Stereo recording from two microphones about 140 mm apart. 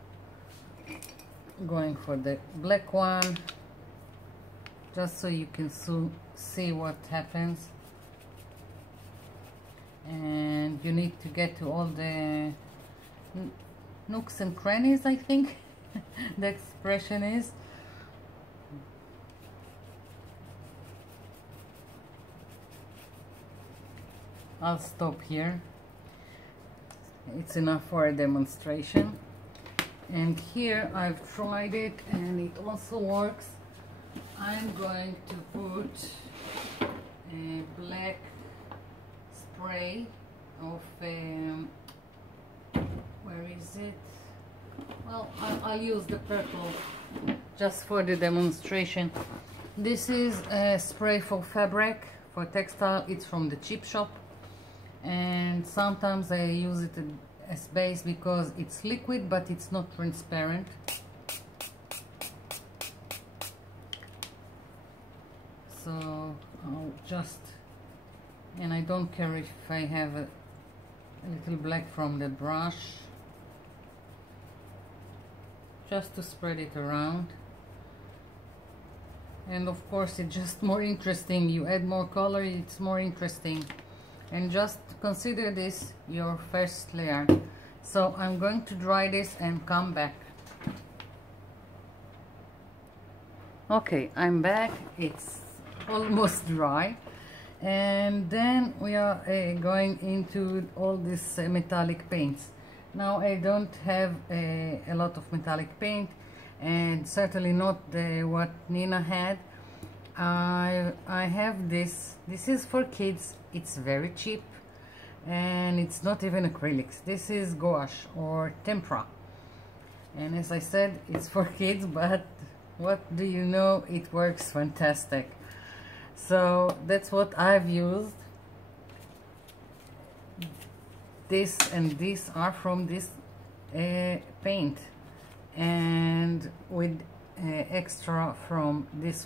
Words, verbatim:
Going for the black one, just so you can see what happens. And you need to get to all the nooks and crannies, I think the expression is. I'll stop here. It's enough for a demonstration. And here I've tried it and it also works. I'm going to put a black spray of um, where is it? Well, I'll, I'll use the purple just for the demonstration. This is a spray for fabric, for textile. It's from the cheap shop, and sometimes I use it as base because it's liquid but it's not transparent. So I'll just, and I don't care if I have a, a little black from the brush, just to spread it around. And of course it's just more interesting. You add more color, it's more interesting. And just consider this your first layer. So I'm going to dry this and come back. Okay, I'm back. It's almost dry. And then we are uh, going into all these uh, metallic paints. Now I don't have a, a lot of metallic paint, and certainly not the, what Nina had. I, I have this. This is for kids. It's very cheap, and it's not even acrylics. This is gouache or tempera, and as I said, it's for kids, but what do you know, it works fantastic. So that's what I've used. This and this are from this uh, paint, and with uh, extra from this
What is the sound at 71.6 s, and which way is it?
Speech, 35° left (ahead or behind).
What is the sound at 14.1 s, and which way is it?
Speech, 25° left (ahead or behind).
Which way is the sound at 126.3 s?
20° left (ahead or behind).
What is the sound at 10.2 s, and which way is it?
Speech, 25° left (ahead or behind).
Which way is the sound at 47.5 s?
25° right (ahead or behind).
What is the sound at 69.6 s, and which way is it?
Speech, 35° left (ahead or behind).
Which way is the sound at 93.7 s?
10° left (ahead or behind).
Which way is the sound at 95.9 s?
20° left (ahead or behind).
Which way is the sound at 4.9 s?
20° left (ahead or behind).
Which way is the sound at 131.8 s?
10° left (ahead or behind).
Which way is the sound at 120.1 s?
25° left (ahead or behind).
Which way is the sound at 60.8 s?
20° left (ahead or behind).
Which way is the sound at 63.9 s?
25° left (ahead or behind).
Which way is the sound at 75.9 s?
35° left (ahead or behind).